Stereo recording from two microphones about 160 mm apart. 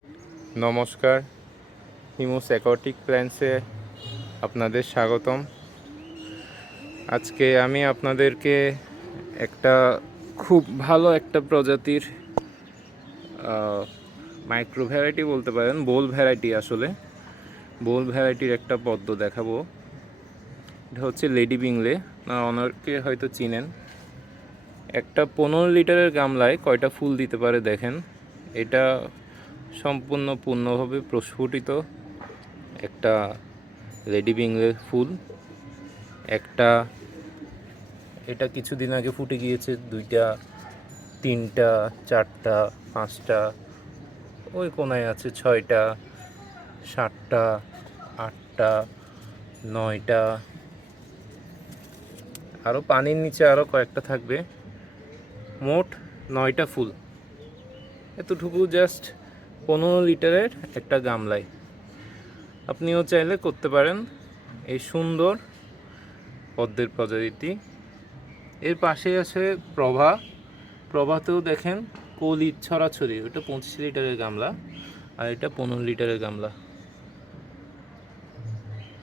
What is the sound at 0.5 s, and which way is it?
Speech, 5° right (ahead or behind).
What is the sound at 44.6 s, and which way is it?
Speech, 5° right (ahead or behind).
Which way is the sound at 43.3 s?
5° right (ahead or behind).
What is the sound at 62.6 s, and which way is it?
Speech, centre (ahead or behind).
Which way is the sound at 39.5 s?
15° left (ahead or behind).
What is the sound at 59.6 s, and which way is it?
Speech, 15° left (ahead or behind).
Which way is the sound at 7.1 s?
Centre (ahead or behind).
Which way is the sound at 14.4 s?
15° right (ahead or behind).